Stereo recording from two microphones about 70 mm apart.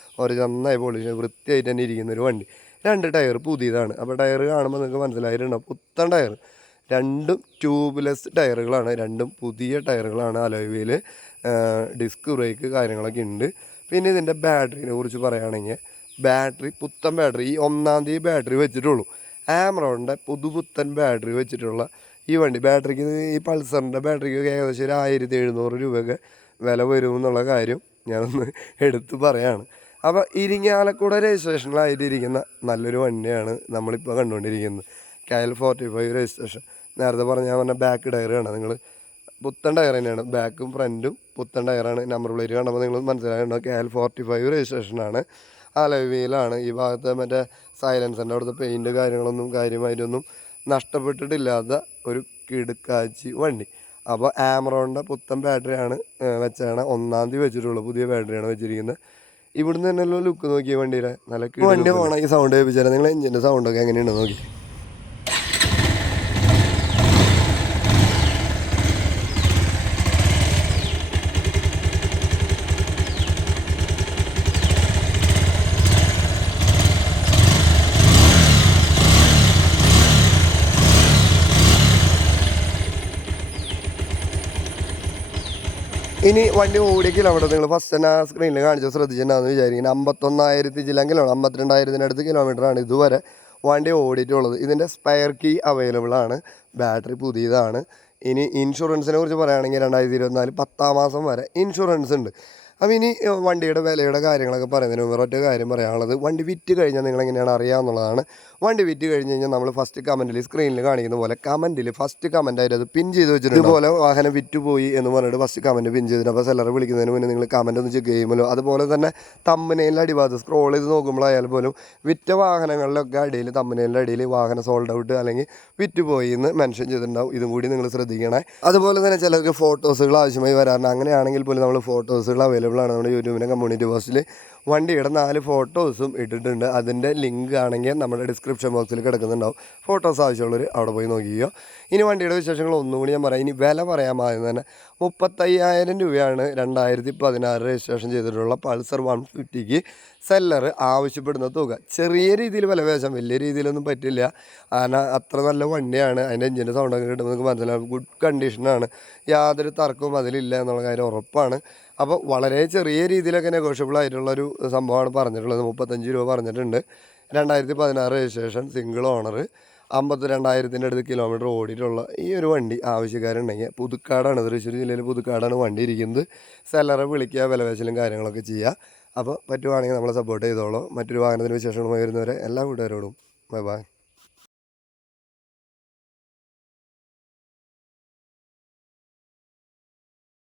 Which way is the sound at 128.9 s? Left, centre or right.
Left.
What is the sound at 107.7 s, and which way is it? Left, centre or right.
A man's voice, left.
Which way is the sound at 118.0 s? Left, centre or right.
Left.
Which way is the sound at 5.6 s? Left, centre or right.
Centre.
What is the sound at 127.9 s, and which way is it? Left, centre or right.
Speech, left.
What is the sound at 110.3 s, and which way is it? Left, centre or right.
Speech, centre.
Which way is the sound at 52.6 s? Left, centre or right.
Left.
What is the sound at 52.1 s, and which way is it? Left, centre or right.
Speech, left.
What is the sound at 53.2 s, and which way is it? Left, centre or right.
Speech, left.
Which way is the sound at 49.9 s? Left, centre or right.
Centre.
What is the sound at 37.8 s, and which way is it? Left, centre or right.
Speech, left.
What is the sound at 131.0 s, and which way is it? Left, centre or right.
Speech, left.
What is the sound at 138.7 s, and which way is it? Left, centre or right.
A man's voice, left.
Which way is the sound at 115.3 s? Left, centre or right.
Left.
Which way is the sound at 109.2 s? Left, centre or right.
Left.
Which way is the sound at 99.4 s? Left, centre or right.
Left.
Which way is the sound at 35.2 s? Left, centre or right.
Left.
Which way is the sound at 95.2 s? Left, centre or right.
Left.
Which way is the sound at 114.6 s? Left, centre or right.
Left.